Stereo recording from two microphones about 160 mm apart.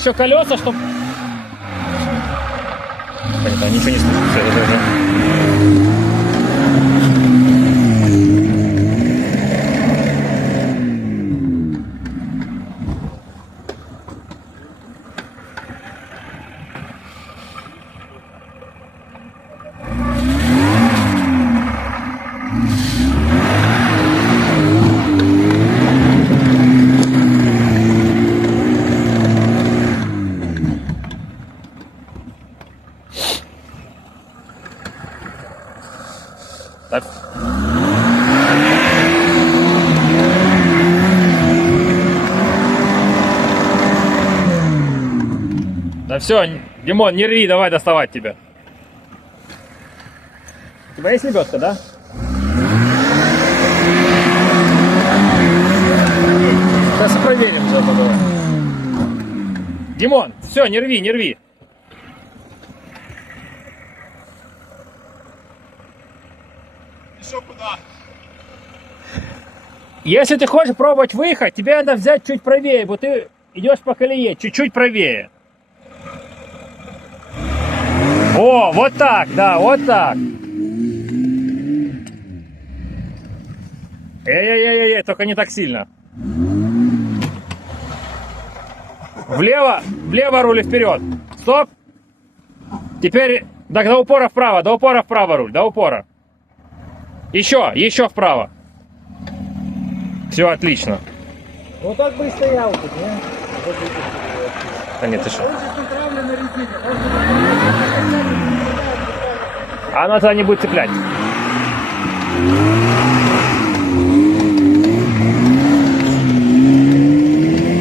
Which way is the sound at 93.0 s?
10° right (ahead or behind).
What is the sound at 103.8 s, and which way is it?
Speech, 10° left (ahead or behind).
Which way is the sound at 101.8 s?
25° left (ahead or behind).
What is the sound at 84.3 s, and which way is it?
Speech, 15° right (ahead or behind).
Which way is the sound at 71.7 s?
10° left (ahead or behind).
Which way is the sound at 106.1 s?
20° right (ahead or behind).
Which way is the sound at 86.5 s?
30° left (ahead or behind).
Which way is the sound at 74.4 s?
Centre (ahead or behind).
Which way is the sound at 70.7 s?
10° left (ahead or behind).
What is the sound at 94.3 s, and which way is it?
Speech, 10° right (ahead or behind).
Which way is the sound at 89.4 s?
15° right (ahead or behind).